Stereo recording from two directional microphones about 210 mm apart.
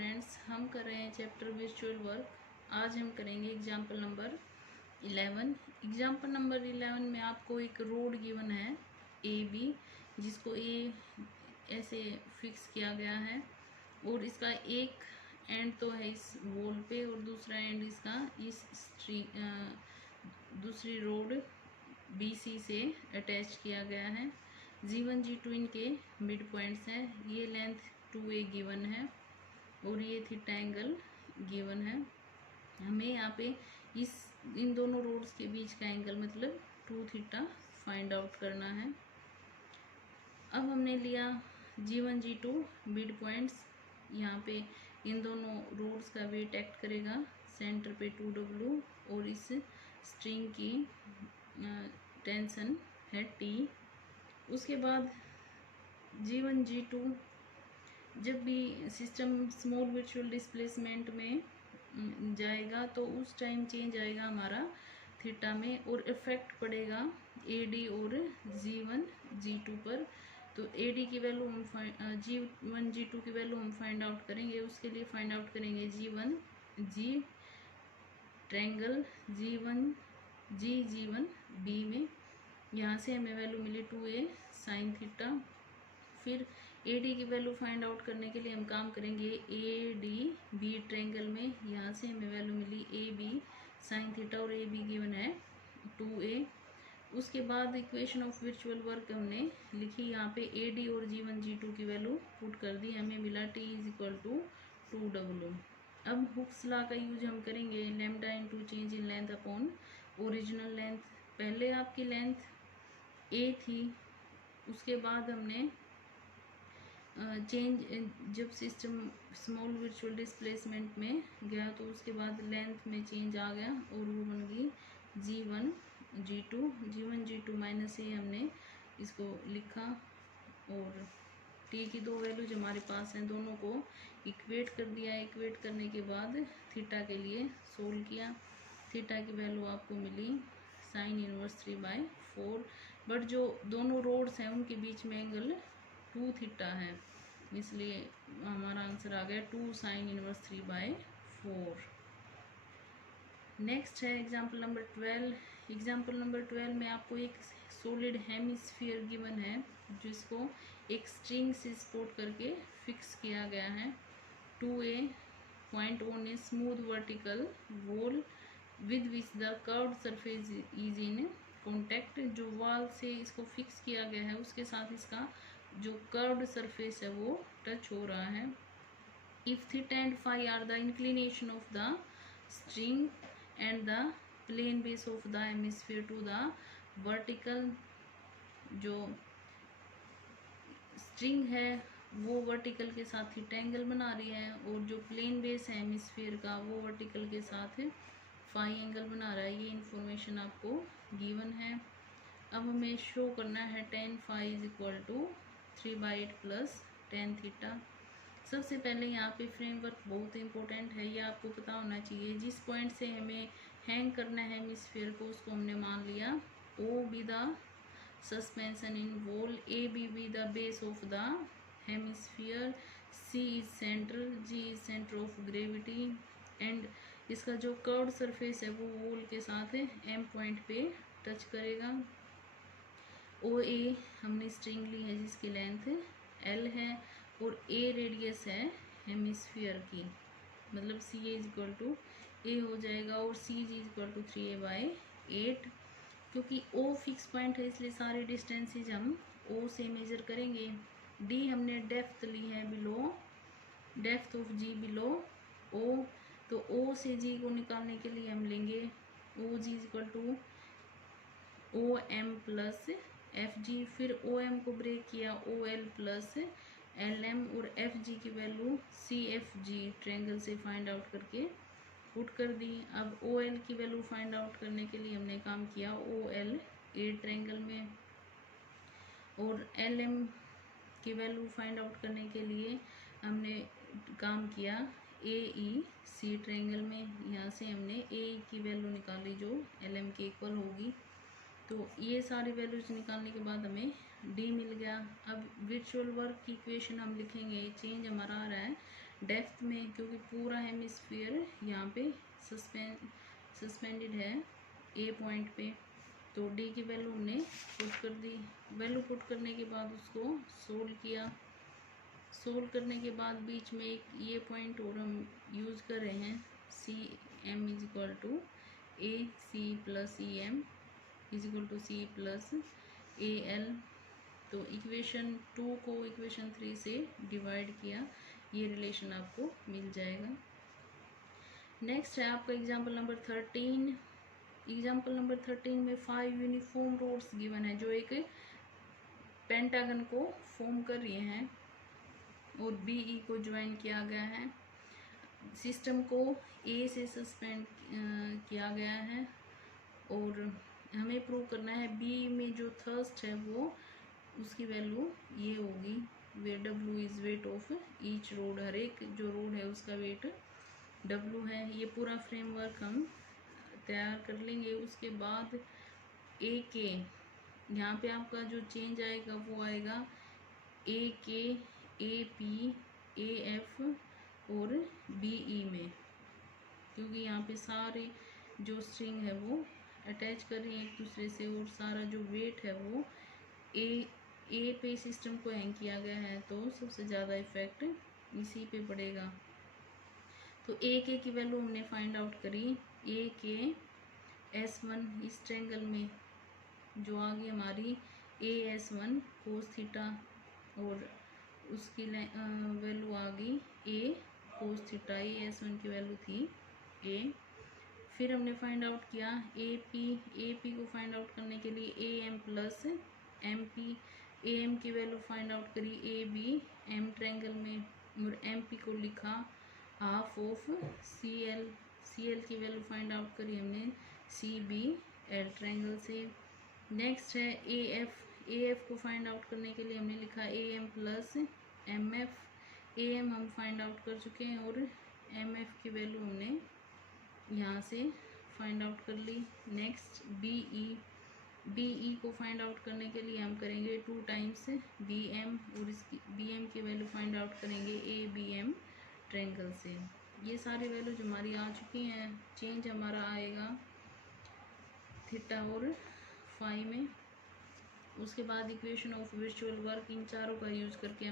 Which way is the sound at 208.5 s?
55° left (ahead or behind).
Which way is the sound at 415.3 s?
55° left (ahead or behind).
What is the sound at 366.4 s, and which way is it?
Speech, 55° left (ahead or behind).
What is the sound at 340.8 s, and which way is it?
Speech, 55° left (ahead or behind).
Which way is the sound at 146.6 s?
55° left (ahead or behind).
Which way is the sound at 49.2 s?
55° left (ahead or behind).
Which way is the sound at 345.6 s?
55° left (ahead or behind).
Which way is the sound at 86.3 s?
55° left (ahead or behind).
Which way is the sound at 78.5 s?
55° left (ahead or behind).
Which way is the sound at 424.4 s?
55° left (ahead or behind).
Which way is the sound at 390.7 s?
55° left (ahead or behind).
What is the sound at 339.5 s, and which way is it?
Speech, 55° left (ahead or behind).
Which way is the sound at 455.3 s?
55° left (ahead or behind).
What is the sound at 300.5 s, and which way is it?
Speech, 55° left (ahead or behind).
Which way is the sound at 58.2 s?
55° left (ahead or behind).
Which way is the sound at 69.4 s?
55° left (ahead or behind).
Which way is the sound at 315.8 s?
55° left (ahead or behind).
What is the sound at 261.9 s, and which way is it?
Speech, 55° left (ahead or behind).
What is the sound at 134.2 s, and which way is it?
Speech, 55° left (ahead or behind).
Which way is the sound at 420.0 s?
55° left (ahead or behind).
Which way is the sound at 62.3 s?
55° left (ahead or behind).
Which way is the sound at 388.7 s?
55° left (ahead or behind).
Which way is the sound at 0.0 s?
55° left (ahead or behind).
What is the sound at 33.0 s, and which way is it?
Speech, 55° left (ahead or behind).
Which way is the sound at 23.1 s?
55° left (ahead or behind).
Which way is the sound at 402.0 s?
55° left (ahead or behind).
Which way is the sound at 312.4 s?
55° left (ahead or behind).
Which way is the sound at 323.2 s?
55° left (ahead or behind).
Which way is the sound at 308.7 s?
55° left (ahead or behind).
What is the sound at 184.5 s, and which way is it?
Speech, 55° left (ahead or behind).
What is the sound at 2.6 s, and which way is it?
A woman's voice, 55° left (ahead or behind).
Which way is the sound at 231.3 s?
55° left (ahead or behind).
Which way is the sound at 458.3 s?
55° left (ahead or behind).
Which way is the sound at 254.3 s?
55° left (ahead or behind).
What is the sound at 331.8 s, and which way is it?
Speech, 55° left (ahead or behind).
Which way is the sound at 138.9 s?
55° left (ahead or behind).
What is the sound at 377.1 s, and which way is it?
Speech, 55° left (ahead or behind).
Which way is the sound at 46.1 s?
55° left (ahead or behind).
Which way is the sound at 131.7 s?
55° left (ahead or behind).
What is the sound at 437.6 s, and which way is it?
Speech, 55° left (ahead or behind).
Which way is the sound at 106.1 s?
55° left (ahead or behind).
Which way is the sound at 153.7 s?
55° left (ahead or behind).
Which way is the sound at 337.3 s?
55° left (ahead or behind).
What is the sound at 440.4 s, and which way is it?
Speech, 55° left (ahead or behind).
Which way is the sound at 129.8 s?
60° left (ahead or behind).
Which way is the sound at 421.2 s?
55° left (ahead or behind).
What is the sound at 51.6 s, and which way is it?
Speech, 55° left (ahead or behind).